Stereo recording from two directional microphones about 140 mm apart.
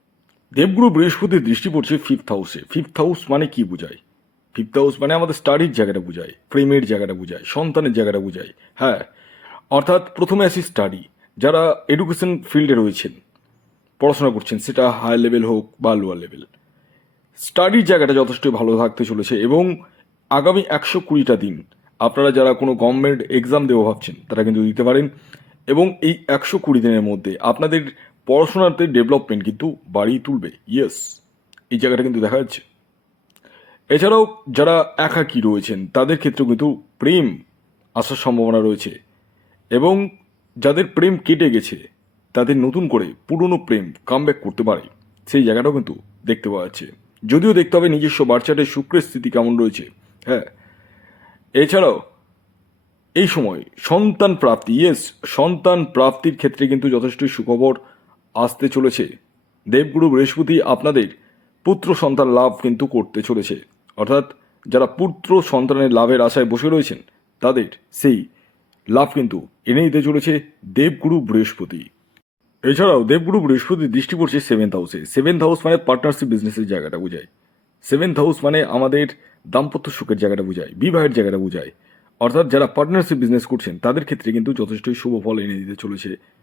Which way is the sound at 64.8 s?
15° left (ahead or behind).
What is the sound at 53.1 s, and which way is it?
Speech, 15° left (ahead or behind).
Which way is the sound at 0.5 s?
15° left (ahead or behind).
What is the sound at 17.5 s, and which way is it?
Speech, 15° left (ahead or behind).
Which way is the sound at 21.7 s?
15° left (ahead or behind).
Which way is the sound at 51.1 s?
15° left (ahead or behind).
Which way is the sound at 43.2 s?
15° left (ahead or behind).